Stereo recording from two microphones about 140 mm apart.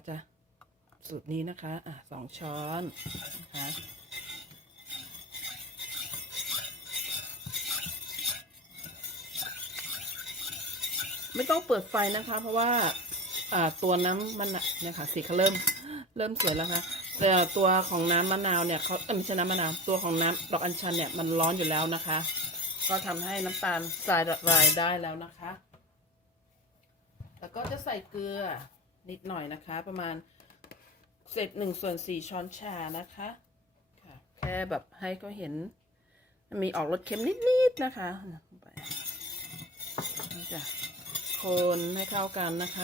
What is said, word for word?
จ้ะสูตรนี้นะคะอ่ะสองช้อนนะคะไม่ต้องเปิดไฟนะคะเพราะว่าอ่าตัวน้ำมันเนี่ยค่ะสีเขาเริ่มเริ่มสวยแล้วค่ะแต่ตัวของน้ำมะนาวเนี่ยเขาไม่ใช่น้ำมะนาวตัวของน้ำดอกอัญชันเนี่ยมันร้อนอยู่แล้วนะคะก็ทำให้น้ำตาลทรายละลายได้แล้วนะคะแล้วก็จะใส่เกลือนิดหน่อยนะคะประมาณเศษหนึ่งส่วนสี่ช้อนชานะคะแค่แบบให้เขาเห็นมีออกรสเค็มนิดๆนะคะไปนี่จ้ะคนให้เข้ากันนะคะ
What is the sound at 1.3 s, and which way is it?
Speech, 65° right (ahead or behind).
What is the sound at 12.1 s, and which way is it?
Cutlery, 45° right (ahead or behind).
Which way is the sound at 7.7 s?
Centre (ahead or behind).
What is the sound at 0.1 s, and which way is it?
Speech, 70° right (ahead or behind).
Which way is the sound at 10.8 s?
Centre (ahead or behind).